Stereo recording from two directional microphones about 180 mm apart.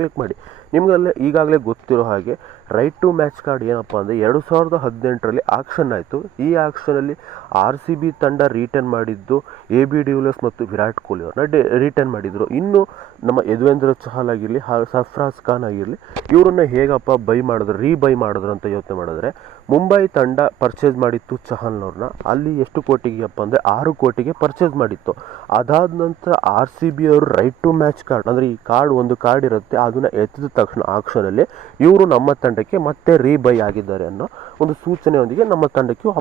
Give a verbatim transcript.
Check ಮಾಡಿ. ನಿಮಗೆಲ್ಲ ಈಗಾಗಲೇ ಗೊತ್ತಿರೋ ಹಾಗೆ ರೈಟ್ ಟು ಮ್ಯಾಚ್ ಕಾರ್ಡ್ ಏನಪ್ಪ ಅಂದರೆ ಎರಡು ಸಾವಿರದ ಹದಿನೆಂಟರಲ್ಲಿ ಆಕ್ಷನ್ ಆಯಿತು. ಈ ಆಕ್ಷನಲ್ಲಿ ಆರ್ ಸಿ ಬಿ ತಂಡ ರಿಟರ್ನ್ ಮಾಡಿದ್ದು ಎ ಬಿ ಡಿವಿಲಿಯರ್ಸ್ ಮತ್ತು ವಿರಾಟ್ ಕೊಹ್ಲಿ ಅವ್ರನ್ನ ಡೆ ರಿಟರ್ನ್ ಮಾಡಿದರು. ಇನ್ನು ನಮ್ಮ ಯಜುವೇಂದ್ರ ಚಹಲ್ ಆಗಿರಲಿ ಹಾಗೂ ಸರ್ಫರಾಜ್ ಖಾನ್ ಆಗಿರಲಿ ಇವರನ್ನ ಹೇಗಪ್ಪ ಬೈ ಮಾಡಿದ್ರು ರೀ ಬೈ ಮಾಡಿದ್ರು ಅಂತ ಯೋಚನೆ ಮಾಡಿದ್ರೆ, ಮುಂಬೈ ತಂಡ ಪರ್ಚೇಸ್ ಮಾಡಿತ್ತು ಚಹಲ್ನವ್ರನ್ನ. ಅಲ್ಲಿ ಎಷ್ಟು ಕೋಟಿಗೆ ಅಪ್ಪ ಅಂದರೆ ಆರು ಕೋಟಿಗೆ ಪರ್ಚೇಸ್ ಮಾಡಿತ್ತು. ಅದಾದ ನಂತರ ಆರ್ ಸಿ ಬಿ ಅವರು ರೈಟ್ ಟು ಮ್ಯಾಚ್ ಕಾರ್ಡ್ ಅಂದರೆ ಈ ಕಾರ್ಡ್ ಒಂದು ಕಾರ್ಡ್ ಇರುತ್ತೆ, ಅದನ್ನು ಎತ್ತಿದ ತಕ್ಷಣ ಆಕ್ಷನಲ್ಲಿ ಇವರು ನಮ್ಮ ತಂಡಕ್ಕೆ ಮತ್ತೆ ರೀ ಬೈ ಆಗಿದ್ದಾರೆ ಅನ್ನೋ ಒಂದು ಸೂಚನೆಯೊಂದಿಗೆ ನಮ್ಮ ತಂಡಕ್ಕೆ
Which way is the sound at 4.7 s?
40° left (ahead or behind).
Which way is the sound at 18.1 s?
40° left (ahead or behind).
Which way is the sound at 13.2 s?
30° left (ahead or behind).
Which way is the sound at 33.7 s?
30° right (ahead or behind).